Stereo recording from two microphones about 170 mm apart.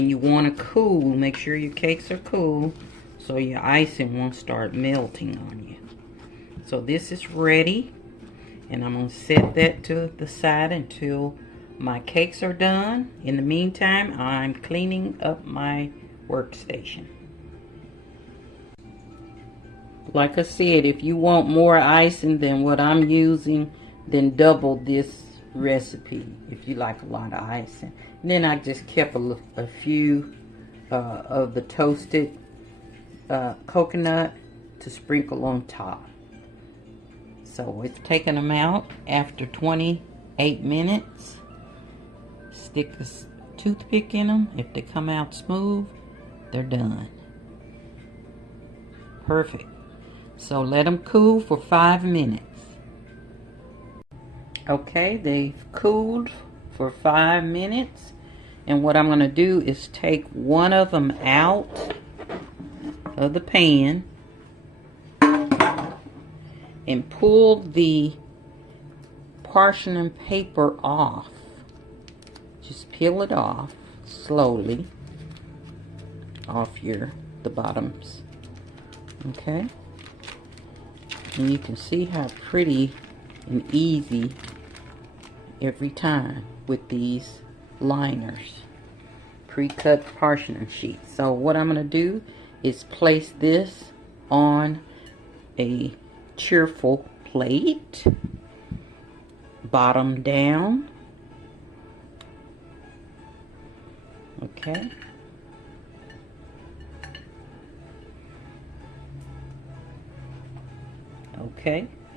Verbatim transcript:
You want to cool. Make sure your cakes are cool so your icing won't start melting on you. So this is ready. And I'm going to set that to the side until my cakes are done. In the meantime, I'm cleaning up my workstation. Like I said, if you want more icing than what I'm using, then double this recipe if you like a lot of icing. And then I just kept a, a few uh, of the toasted uh, coconut to sprinkle on top. So it's taken them out after twenty-eight minutes. Stick a toothpick in them. If they come out smooth, they're done. Perfect. So let them cool for five minutes. Okay, they've cooled for five minutes. And what I'm going to do is take one of them out of the pan and pull the parchment paper off. Just peel it off slowly off your the bottoms. Okay, and you can see how pretty and easy every time with these liners, pre-cut parchment sheets. So what I'm going to do is place this on a cheerful plate, bottom down. Okay. Okay.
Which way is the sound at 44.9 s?
35° right (ahead or behind).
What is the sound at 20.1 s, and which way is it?
Speech, 30° left (ahead or behind).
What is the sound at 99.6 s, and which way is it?
Speech, 35° right (ahead or behind).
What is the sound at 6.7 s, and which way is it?
Speech, 60° left (ahead or behind).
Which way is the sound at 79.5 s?
30° right (ahead or behind).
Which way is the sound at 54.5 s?
20° right (ahead or behind).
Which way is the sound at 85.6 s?
30° right (ahead or behind).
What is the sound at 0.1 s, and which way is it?
Speech, 65° left (ahead or behind).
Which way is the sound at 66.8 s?
40° right (ahead or behind).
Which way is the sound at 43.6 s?
35° right (ahead or behind).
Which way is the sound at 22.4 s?
30° left (ahead or behind).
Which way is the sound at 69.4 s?
30° right (ahead or behind).